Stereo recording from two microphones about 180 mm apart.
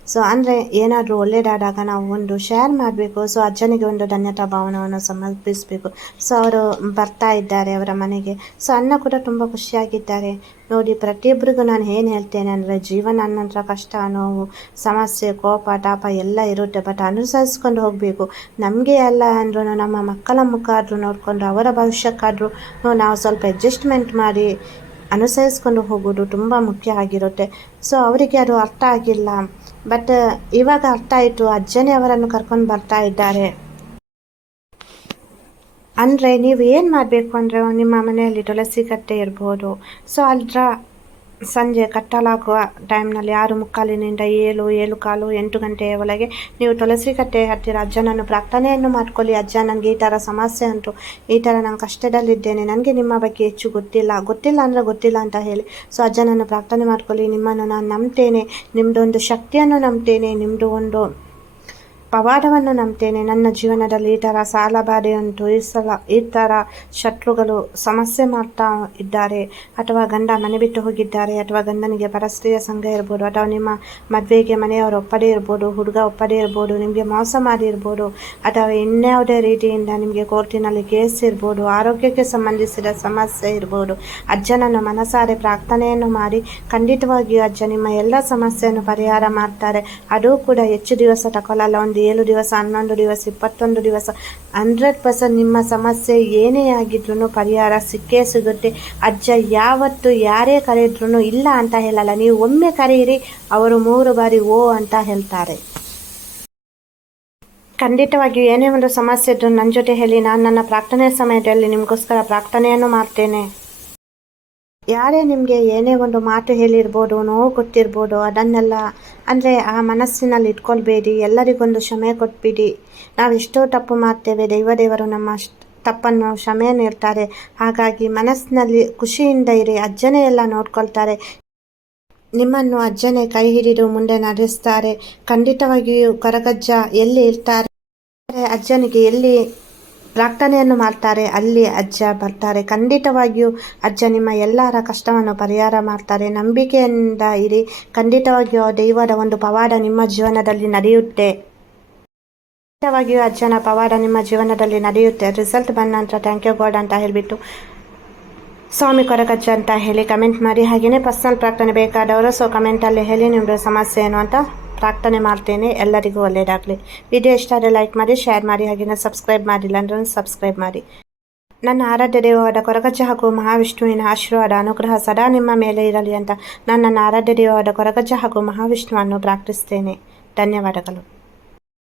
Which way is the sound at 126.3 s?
15° right (ahead or behind).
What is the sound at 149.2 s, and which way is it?
Speech, 10° left (ahead or behind).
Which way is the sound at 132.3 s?
20° right (ahead or behind).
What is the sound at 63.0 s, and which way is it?
A woman's voice, 15° right (ahead or behind).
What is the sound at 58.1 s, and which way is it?
A woman's voice, 5° right (ahead or behind).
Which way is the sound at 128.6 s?
15° right (ahead or behind).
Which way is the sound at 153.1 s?
Centre (ahead or behind).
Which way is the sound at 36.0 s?
5° right (ahead or behind).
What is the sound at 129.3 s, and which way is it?
Speech, centre (ahead or behind).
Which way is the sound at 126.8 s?
Centre (ahead or behind).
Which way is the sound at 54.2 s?
15° right (ahead or behind).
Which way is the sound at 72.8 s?
Centre (ahead or behind).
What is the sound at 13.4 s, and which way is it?
A woman's voice, 15° right (ahead or behind).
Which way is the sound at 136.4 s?
20° right (ahead or behind).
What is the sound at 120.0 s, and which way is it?
A woman's voice, 35° right (ahead or behind).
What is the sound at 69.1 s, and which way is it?
A woman's voice, centre (ahead or behind).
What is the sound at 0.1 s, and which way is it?
A woman's voice, 15° right (ahead or behind).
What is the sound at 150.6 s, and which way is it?
A woman's voice, 10° right (ahead or behind).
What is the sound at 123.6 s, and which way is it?
Speech, centre (ahead or behind).